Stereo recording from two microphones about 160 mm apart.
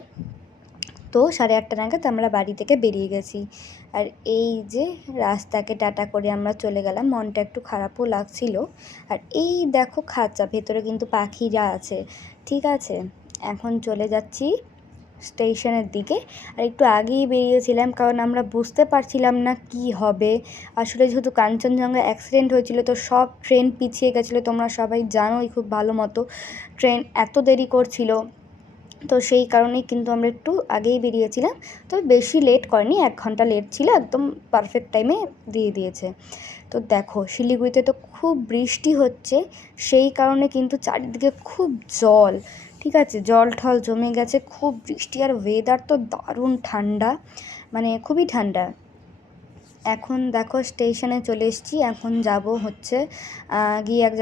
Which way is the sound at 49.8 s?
20° left (ahead or behind).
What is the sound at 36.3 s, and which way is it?
A woman's voice, 20° left (ahead or behind).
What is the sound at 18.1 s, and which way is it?
A woman's voice, 15° left (ahead or behind).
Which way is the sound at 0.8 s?
15° left (ahead or behind).